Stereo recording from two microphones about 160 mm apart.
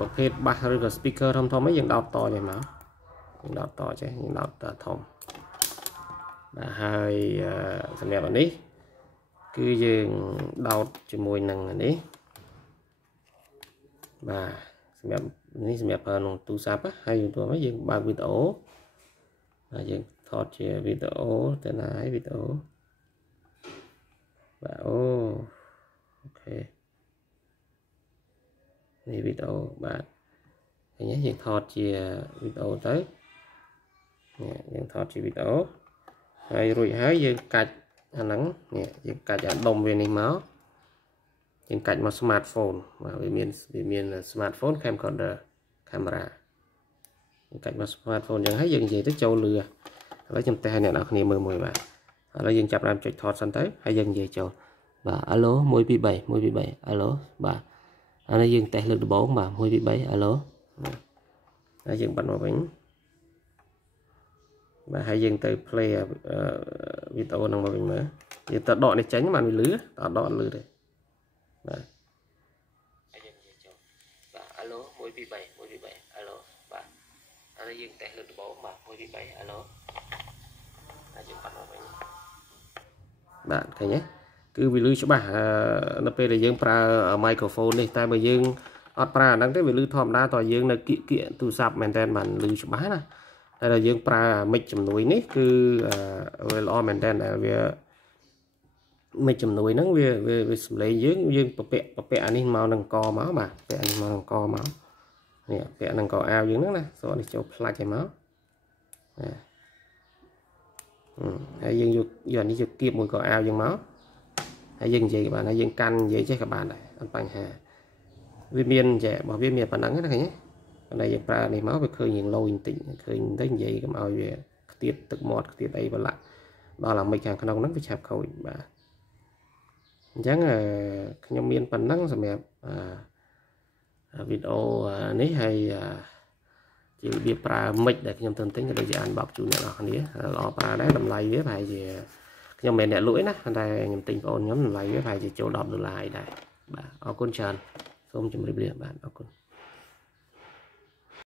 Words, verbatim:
เพจบัสหรือกับสปีกเกอร์ทำทอมไม่ยังดาวต่อเลยมั้งยังดาวต่อใช่ยังดาวต่อทอมvà hai phần đẹp ở đây cứ dừng đào cho mùi nằng ở đây và phần đẹp này phần đẹp là tu sáp á hai dùng mấy dừng ba video và dừng thọt chia video tên là hai video và ô ok này video bạn hãy nhớ dừng thọt chia video tới dừng thọt chia video hay rồi hái dương cạch anh nắng nè dương cạch ở đồng về này máu dương cạch mà smartphone và về miền về miền smartphone camcorder camera dương cạch mà smartphone dương hái dương gì tới châu lừa lấy trong tay này nào không mười mười bạn lấy dương chập làm chạy thọt sang tới hay dương gì châu và alo môi bị bảy môi bị bảy alo bà anh ấy dương tay lực bốn mà môi bị bảy alo lấy dương bắn vào bánh và hay dừng tới play uh, video năng mà mình mới giờ ta đọt để tránh màn bị lứa ta đọt lứa đây và alo môi bị bảy môi bị bảy alo và anh ấy dừng tay lực bố mà môi bị bảy alo bạn thấy nhé cứ bị lứa cho bà uh, nó là dương pra microphone đi tai mà dương ọt pra đang tới bị lứa thòm đa tòa dương là kiện kiện tu sạp màn tên màn lứa cho bá này đây là dương pra mic chấm núi nít cứ về lo mình đen là về mic chấm núi nó về về về lấy dương dương bập bẹ bập bẹ anh màu năng co máu mà bẹ anh màu năng co máu nè bẹ năng co ao dương nữa nè rồi đi cho flash chảy máu hay dương dục giờ đi dục kịp mùi co ao dương máu hay dương gì các bạn hay dương canh gì chứ các bạn này anh bằng hà viên miên trẻ bỏ viên miên phản ứng cái nhé đây giờ pra này máu phải khơi nhìn lâu tỉnh khơi tới vậy cái màu về tiết tự mọt tiết đây và lại đó là mấy càng khăn ông nắng phải chạp khẩu và chẳng là nhóm miên phần nắng rồi mẹ video nấy hay chỉ biết pra mấy để nhóm thân tính cái dự án bọc chủ này là này lo pra đấy làm lại với phải gì nhóm mẹ nè lũi nè đây nhóm tình ôn nhóm lại với phải gì chỗ đọc được lại đây bà ở con trần không chừng được bạn ở con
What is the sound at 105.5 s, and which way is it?
Speech, 20° left (ahead or behind).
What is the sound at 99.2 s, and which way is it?
Speech, 25° left (ahead or behind).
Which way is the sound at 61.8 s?
20° left (ahead or behind).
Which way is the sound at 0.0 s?
20° left (ahead or behind).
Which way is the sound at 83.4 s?
20° left (ahead or behind).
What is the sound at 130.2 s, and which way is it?
Speech, 25° left (ahead or behind).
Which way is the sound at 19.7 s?
30° left (ahead or behind).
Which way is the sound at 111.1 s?
25° left (ahead or behind).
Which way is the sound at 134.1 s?
10° left (ahead or behind).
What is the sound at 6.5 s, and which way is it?
Speech, 10° left (ahead or behind).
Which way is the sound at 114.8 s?
25° left (ahead or behind).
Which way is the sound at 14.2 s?
20° left (ahead or behind).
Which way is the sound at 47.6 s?
25° left (ahead or behind).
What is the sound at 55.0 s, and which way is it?
Speech, 30° right (ahead or behind).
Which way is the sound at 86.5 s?
25° left (ahead or behind).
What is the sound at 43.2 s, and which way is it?
Speech, 15° left (ahead or behind).